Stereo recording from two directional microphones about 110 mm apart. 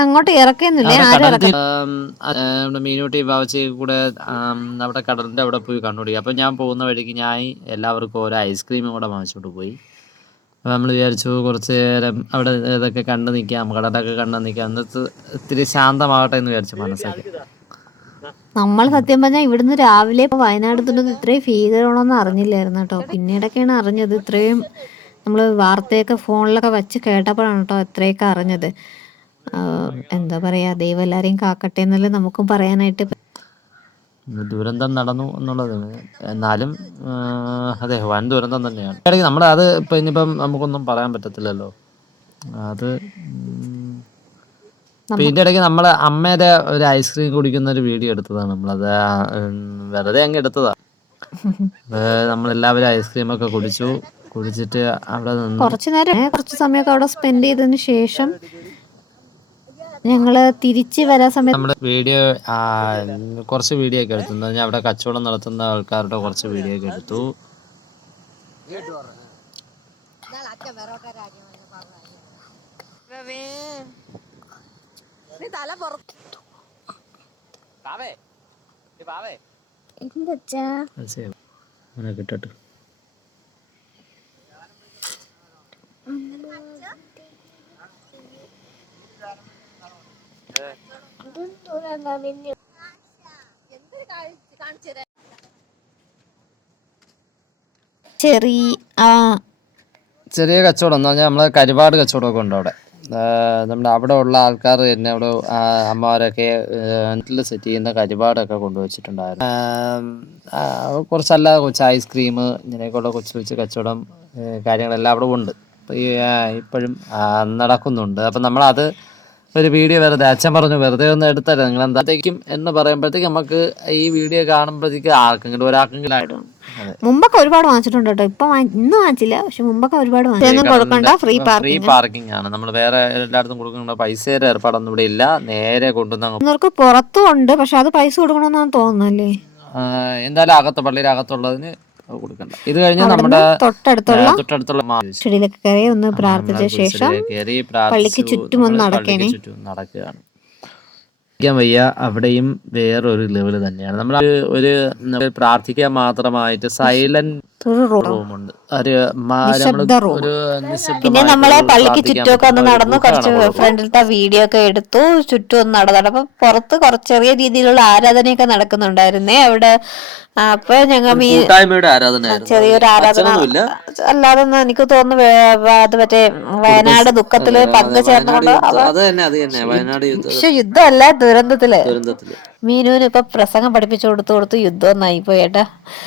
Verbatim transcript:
അങ്ങോട്ട് ഇറക്കുന്നില്ലേ? മീനൂട്ടി ബാവച്ചി കൂടെ അവിടെ കടലിന്റെ അവിടെ പോയി കണ്ടുപിടിക്കും. അപ്പൊ ഞാൻ പോകുന്ന വഴിക്ക് ഞാൻ എല്ലാവർക്കും ഓരോ ഐസ്ക്രീമും കൂടെ വാങ്ങിച്ചോണ്ട് പോയി. അപ്പോൾ നമ്മൾ വിചാരിച്ചു കുറച്ച് നേരം അവിടെ ഇതൊക്കെ കണ്ടു നിൽക്കാം, കടലൊക്കെ കണ്ടു നിൽക്കാം, എന്നിട്ട് ഇത്തിരി ശാന്തമാകട്ടെ എന്ന് വിചാരിച്ചു മനസ്സൊക്കെ. നമ്മൾ സത്യം പറഞ്ഞാൽ ഇവിടുന്ന് രാവിലെ ഇപ്പോൾ വയനാട് ഇത്രയും ഭീകരമാണെന്ന് അറിഞ്ഞില്ലായിരുന്നു കേട്ടോ. പിന്നീടൊക്കെയാണ് അറിഞ്ഞത്. ഇത്രയും നമ്മൾ വാർത്തയൊക്കെ ഫോണിലൊക്കെ വെച്ച് കേട്ടപ്പോഴാണ് കേട്ടോ എത്രയൊക്കെ അറിഞ്ഞത്. എന്താ പറയാ, ദൈവം എല്ലാരെയും കാക്കട്ടെ എന്നല്ലേ നമുക്കും പറയാനായിട്ട്. ദുരന്തം നടന്നു എന്നുള്ളത് എന്നാലും അതെ വൻ ദുരന്തം തന്നെയാണ്. ഇടയ്ക്ക് നമ്മൾ അത് ഇപ്പം ഇനിയിപ്പം നമുക്കൊന്നും പറയാൻ പറ്റത്തില്ലല്ലോ. അത് ഇതിൻ്റെ ഇടയ്ക്ക് നമ്മൾ അമ്മയുടെ ഒരു ഐസ്ക്രീം കുടിക്കുന്ന ഒരു വീഡിയോ എടുത്തതാണ്. നമ്മളത് വെറുതെ അങ്ങ് എടുത്തതാണ്. നമ്മളെല്ലാവരും ഐസ്ക്രീമൊക്കെ കുടിച്ചു. കുടിച്ചിട്ട് അവിടെ നിന്ന് കുറച്ച് നേരം കുറച്ച് സമയമൊക്കെ അവിടെ സ്പെൻഡ് ചെയ്തതിന് ശേഷം ഞങ്ങള് തിരിച്ച് വരാൻ സമയത്ത് നമ്മുടെ വീഡിയോ കുറച്ച് വീഡിയോ ഒക്കെ എടുത്തു. ഞാൻ അവിടെ കച്ചവടം നടത്തുന്ന ആൾക്കാരുടെ കുറച്ച് വീഡിയോ ഒക്കെ എടുത്തു. കിട്ടട്ടെ ചെറിയ ചെറിയ കച്ചവടം എന്ന് പറഞ്ഞാൽ നമ്മളെ കരുവാട് കച്ചവടമൊക്കെ ഉണ്ട് അവിടെ. നമ്മുടെ അവിടെ ഉള്ള ആൾക്കാർ തന്നെ അവിടെ അമ്മമാരൊക്കെ വീട്ടിൽ സെറ്റ് ചെയ്യുന്ന കരുവാടൊക്കെ കൊണ്ടുവച്ചിട്ടുണ്ടായിരുന്നു. കുറച്ചല്ല കൊച്ചു ഐസ്ക്രീം ഇങ്ങനെയൊക്കെയുള്ള കൊച്ചു കൊച്ചു കച്ചവടം കാര്യങ്ങളെല്ലാം അവിടെ ഉണ്ട്. ഇപ്പോഴും നടക്കുന്നുണ്ട്. അപ്പം നമ്മളത് ഒരു വീഡിയോ വെറുതെ അച്ഛൻ പറഞ്ഞു വെറുതെ ഒന്ന് എടുത്തരാം നിങ്ങൾ എന്താത്തേക്കും എന്ന് പറയുമ്പോഴത്തേക്ക് നമുക്ക് ഈ വീഡിയോ കാണുമ്പോഴത്തേക്ക് ആർക്കെങ്കിലും ഒരാൾക്കെങ്കിലും ആയിട്ടാണ്. മുമ്പൊക്കെ ഒരുപാട് വാങ്ങിച്ചിട്ടുണ്ട് കേട്ടോ. ഇപ്പൊ ഇന്ന് വാങ്ങിച്ചില്ല, പക്ഷെ മുമ്പൊക്കെ ഒരുപാട് കൊടുക്കണ്ട. ഫ്രീ ഫ്രീ പാർക്കിംഗ് ആണ്. നമ്മൾ വേറെ എല്ലായിടത്തും കൊടുക്കുന്ന പൈസയുടെ ഏർപ്പാടൊന്നും ഇവിടെ ഇല്ല. നേരെ കൊണ്ടുവന്ന പുറത്തും ഉണ്ട്, പക്ഷെ അത് പൈസ കൊടുക്കണമെന്നാണ് തോന്നുന്നല്ലേ. എന്തായാലും അകത്ത് പള്ളിയുടെ അകത്തുള്ളതിന് കൊടുക്കണ്ട. ഇത് കഴിഞ്ഞാൽ നമ്മുടെ തൊട്ടടുത്തുള്ള തൊട്ടടുത്തുള്ള ചെടിയിലൊക്കെ കയറി ഒന്ന് പ്രാർത്ഥിച്ച ശേഷം പള്ളിക്ക് ചുറ്റും ഒന്ന് നടക്കണേ നടക്കുകയാണ്. വയ്യ അവിടെയും വേറൊരു ലെവല് തന്നെയാണ്. നമ്മൾ ഒരു പ്രാർത്ഥിക്കാൻ മാത്രമായിട്ട് സൈലന്റ് റൂമുണ്ട്. ഒരു പിന്നെ നമ്മളെ പള്ളിക്ക് ചുറ്റുമൊക്കെ ഒന്ന് നടന്നു കുറച്ച് ഫ്രണ്ടിലത്തെ വീഡിയോ ഒക്കെ എടുത്തു. ചുറ്റും ഒന്ന് നടന്നു. അപ്പൊ പുറത്ത് കുറച്ച് ചെറിയ രീതിയിലുള്ള ആരാധനയൊക്കെ നടക്കുന്നുണ്ടായിരുന്നേ അവിടെ. അപ്പൊ ഞങ്ങൾ ചെറിയൊരു ആരാധന അല്ലാതെ എനിക്ക് തോന്നുന്നു അത് മറ്റേ വയനാട് ദുഃഖത്തില് പങ്കുചേർന്നുകൊണ്ട് പക്ഷെ യുദ്ധമല്ല ദുരന്തത്തില്. മീനുവിന് ഇപ്പൊ പ്രസംഗം പഠിപ്പിച്ചു കൊടുത്തു കൊടുത്ത് യുദ്ധം ഒന്നായി പോയേട്ടാ.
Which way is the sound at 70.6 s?
35° left (ahead or behind).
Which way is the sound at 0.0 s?
45° left (ahead or behind).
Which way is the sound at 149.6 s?
30° left (ahead or behind).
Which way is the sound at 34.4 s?
25° left (ahead or behind).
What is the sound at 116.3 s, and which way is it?
A man's voice, 25° left (ahead or behind).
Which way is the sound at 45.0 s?
30° left (ahead or behind).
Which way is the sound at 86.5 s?
20° right (ahead or behind).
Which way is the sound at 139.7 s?
20° left (ahead or behind).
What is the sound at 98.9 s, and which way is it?
Speech, 90° left.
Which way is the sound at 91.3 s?
20° left (ahead or behind).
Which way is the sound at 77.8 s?
25° right (ahead or behind).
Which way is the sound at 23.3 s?
40° left (ahead or behind).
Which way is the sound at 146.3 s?
20° left (ahead or behind).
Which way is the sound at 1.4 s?
20° left (ahead or behind).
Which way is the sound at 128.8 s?
70° left (ahead or behind).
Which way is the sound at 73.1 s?
10° left (ahead or behind).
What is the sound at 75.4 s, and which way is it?
Speech, 30° right (ahead or behind).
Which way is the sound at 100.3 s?
30° left (ahead or behind).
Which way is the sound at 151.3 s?
25° left (ahead or behind).